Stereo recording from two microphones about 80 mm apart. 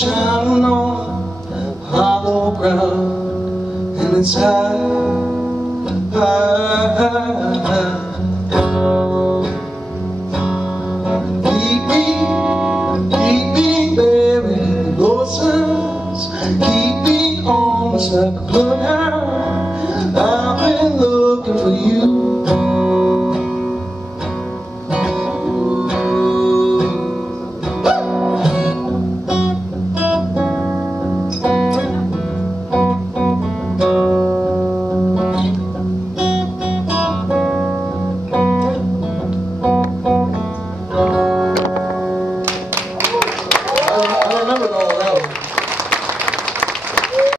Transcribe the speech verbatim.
shining on that hollow ground, and it's high, high, high, high. Keep me, keep me buried in the oceans, keep me almost like a bloodhound. I've been looking for you.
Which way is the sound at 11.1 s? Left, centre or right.
Centre.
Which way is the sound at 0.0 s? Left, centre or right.
Centre.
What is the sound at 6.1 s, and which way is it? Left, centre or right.
Mantra, centre.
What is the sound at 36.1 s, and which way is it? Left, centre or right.
Guitar, centre.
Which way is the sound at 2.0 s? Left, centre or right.
Centre.